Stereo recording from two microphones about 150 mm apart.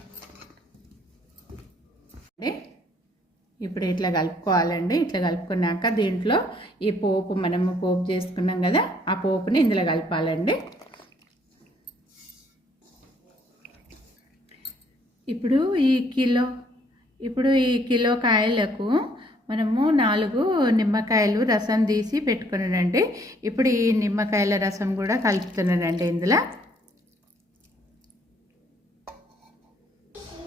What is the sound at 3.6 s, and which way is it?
A woman's voice, 30° left (ahead or behind).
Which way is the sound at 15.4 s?
35° right (ahead or behind).